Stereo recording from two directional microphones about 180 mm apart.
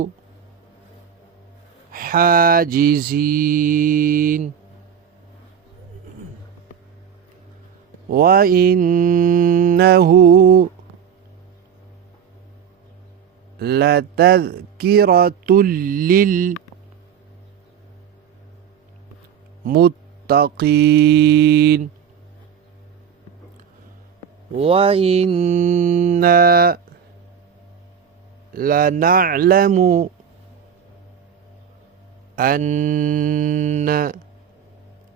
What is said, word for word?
حاجزين وإنه لتذكرة للمتقين وإنا لنعلم أن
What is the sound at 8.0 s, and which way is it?
Speech, 60° right (ahead or behind).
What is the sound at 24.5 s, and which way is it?
Mantra, 30° right (ahead or behind).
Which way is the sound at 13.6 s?
60° right (ahead or behind).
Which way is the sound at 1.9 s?
50° right (ahead or behind).